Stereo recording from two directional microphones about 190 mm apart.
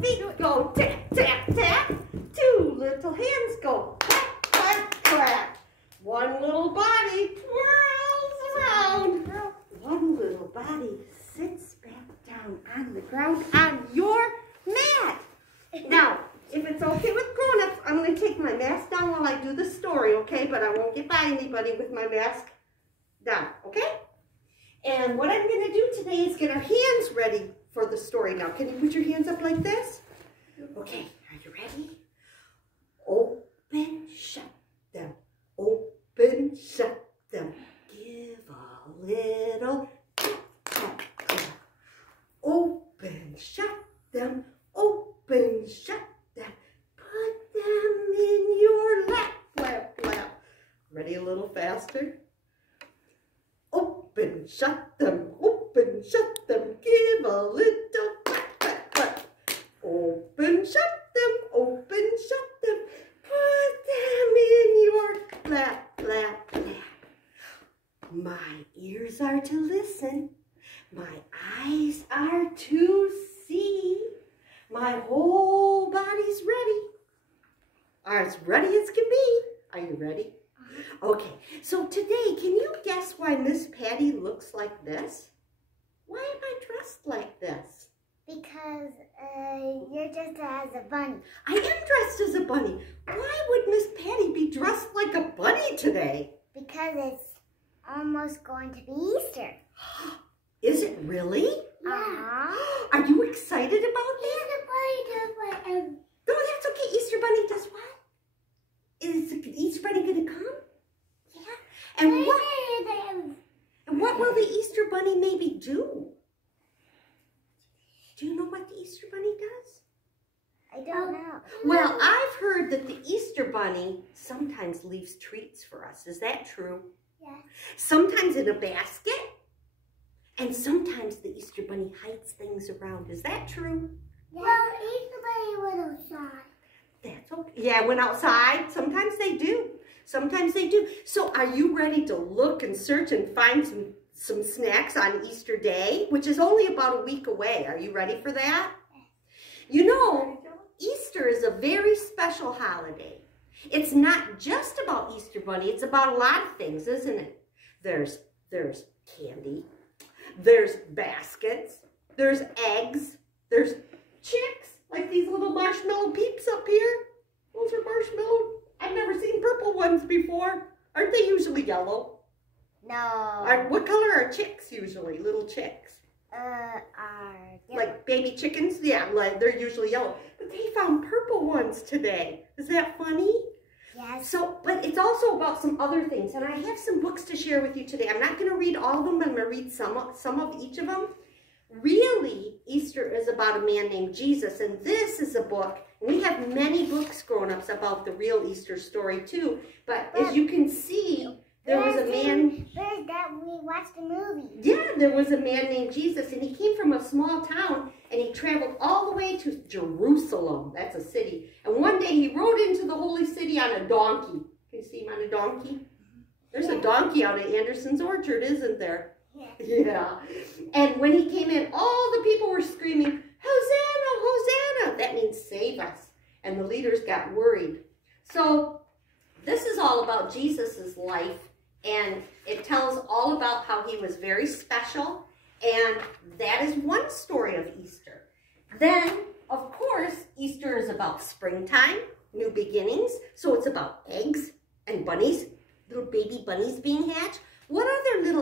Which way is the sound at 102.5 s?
15° left (ahead or behind).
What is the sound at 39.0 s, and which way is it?
Mantra, 15° left (ahead or behind).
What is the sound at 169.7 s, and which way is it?
Speech, 20° left (ahead or behind).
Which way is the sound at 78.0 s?
15° left (ahead or behind).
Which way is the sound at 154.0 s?
20° left (ahead or behind).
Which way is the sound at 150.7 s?
20° left (ahead or behind).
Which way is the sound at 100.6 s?
20° left (ahead or behind).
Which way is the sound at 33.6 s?
20° left (ahead or behind).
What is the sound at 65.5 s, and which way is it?
Hands, 15° left (ahead or behind).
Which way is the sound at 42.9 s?
15° left (ahead or behind).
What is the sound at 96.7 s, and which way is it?
A woman's voice, 10° right (ahead or behind).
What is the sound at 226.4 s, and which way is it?
A woman's voice, 20° left (ahead or behind).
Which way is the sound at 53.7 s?
20° left (ahead or behind).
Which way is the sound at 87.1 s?
15° left (ahead or behind).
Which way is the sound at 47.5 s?
15° left (ahead or behind).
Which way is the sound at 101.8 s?
5° right (ahead or behind).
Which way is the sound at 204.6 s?
15° left (ahead or behind).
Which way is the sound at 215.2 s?
15° left (ahead or behind).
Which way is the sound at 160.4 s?
20° left (ahead or behind).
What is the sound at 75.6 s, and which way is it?
Speech, 20° left (ahead or behind).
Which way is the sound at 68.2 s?
15° left (ahead or behind).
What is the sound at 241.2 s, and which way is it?
A woman's voice, 15° left (ahead or behind).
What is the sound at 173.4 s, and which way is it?
Speech, 15° left (ahead or behind).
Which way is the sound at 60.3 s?
20° left (ahead or behind).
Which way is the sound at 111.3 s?
15° left (ahead or behind).